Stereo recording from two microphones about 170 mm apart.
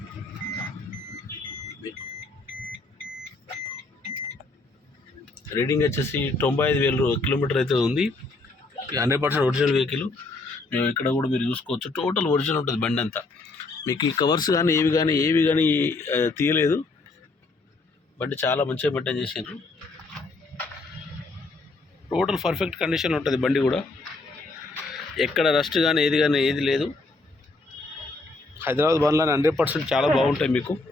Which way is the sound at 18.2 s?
10° left (ahead or behind).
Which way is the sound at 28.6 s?
15° right (ahead or behind).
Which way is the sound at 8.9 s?
20° right (ahead or behind).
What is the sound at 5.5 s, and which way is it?
Speech, 20° left (ahead or behind).